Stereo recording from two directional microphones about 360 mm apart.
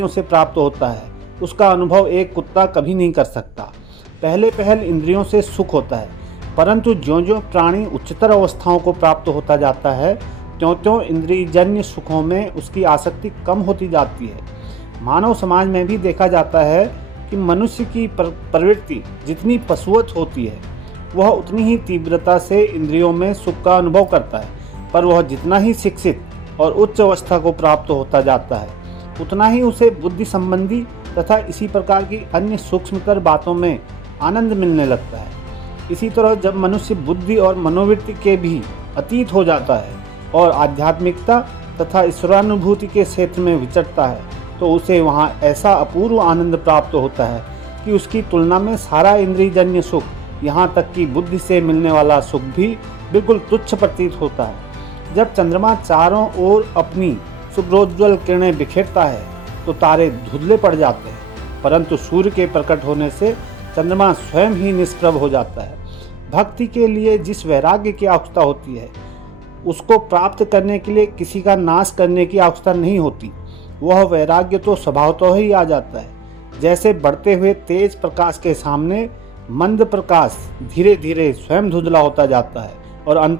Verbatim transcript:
से प्राप्त होता है उसका अनुभव एक कुत्ता कभी नहीं कर सकता। पहले पहल इंद्रियों से सुख होता है, परंतु ज्यों ज्यों प्राणी उच्चतर अवस्थाओं को प्राप्त होता जाता है त्यों त्यों इंद्रियजन्य सुखों में उसकी आसक्ति कम होती जाती है। मानव समाज में भी देखा जाता है कि मनुष्य की प्रवृत्ति जितनी पशुवत होती है वह उतनी ही तीव्रता से इंद्रियों में सुख का अनुभव करता है, पर वह जितना ही शिक्षित और उच्च अवस्था को प्राप्त होता जाता है उतना ही उसे बुद्धि संबंधी तथा इसी प्रकार की अन्य सूक्ष्मतर बातों में आनंद मिलने लगता है। इसी तरह जब मनुष्य बुद्धि और मनोवृत्ति के भी अतीत हो जाता है और आध्यात्मिकता तथा ईश्वरानुभूति के क्षेत्र में विचरता है तो उसे वहाँ ऐसा अपूर्व आनंद प्राप्त होता है कि उसकी तुलना में सारा इंद्रियजन्य सुख, यहाँ तक कि बुद्धि से मिलने वाला सुख भी बिल्कुल तुच्छ प्रतीत होता है। जब चंद्रमा चारों ओर अपनी शुभ्रोज्ज्वल किरणें बिखेरता है तो तारे धुंधले पड़ जाते हैं, परंतु सूर्य के प्रकट होने से चंद्रमा स्वयं ही निष्प्रभ हो जाता है। भक्ति के लिए जिस वैराग्य की आवश्यकता होती है उसको प्राप्त करने के लिए किसी का नाश करने की आवश्यकता नहीं होती, वह वैराग्य तो स्वभावतः ही आ जाता है। जैसे बढ़ते हुए तेज प्रकाश के सामने मंद प्रकाश धीरे धीरे स्वयं धुंधला होता जाता है और अंत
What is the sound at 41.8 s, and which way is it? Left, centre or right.
Speech, centre.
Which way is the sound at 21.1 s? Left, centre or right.
Centre.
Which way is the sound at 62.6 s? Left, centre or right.
Centre.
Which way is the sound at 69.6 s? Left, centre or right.
Centre.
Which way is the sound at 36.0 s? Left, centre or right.
Centre.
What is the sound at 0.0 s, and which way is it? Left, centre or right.
Speech, centre.